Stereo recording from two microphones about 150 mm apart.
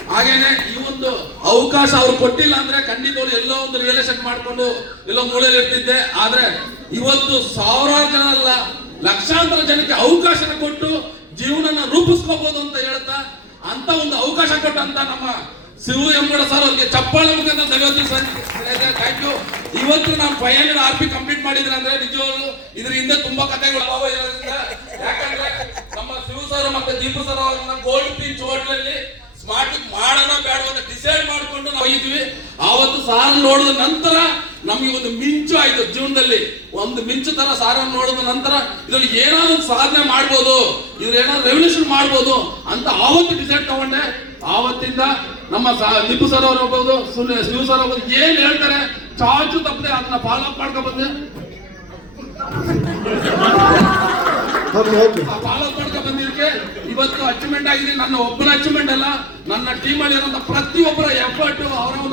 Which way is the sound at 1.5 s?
15° right (ahead or behind).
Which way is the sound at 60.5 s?
20° right (ahead or behind).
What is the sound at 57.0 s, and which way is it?
A man's voice, 20° right (ahead or behind).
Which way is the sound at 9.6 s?
15° right (ahead or behind).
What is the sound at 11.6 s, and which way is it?
A man's voice, 15° right (ahead or behind).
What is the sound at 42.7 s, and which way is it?
A man's voice, 20° right (ahead or behind).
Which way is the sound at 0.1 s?
15° right (ahead or behind).